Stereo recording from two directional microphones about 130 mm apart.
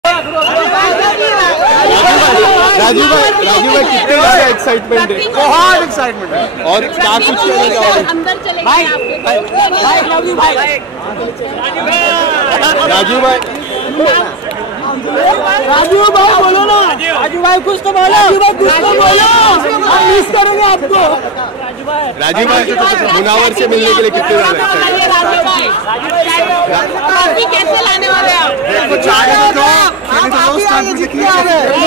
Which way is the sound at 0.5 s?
30° left (ahead or behind).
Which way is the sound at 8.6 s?
35° left (ahead or behind).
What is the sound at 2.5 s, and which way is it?
Chatter, 45° left (ahead or behind).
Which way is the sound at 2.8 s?
35° left (ahead or behind).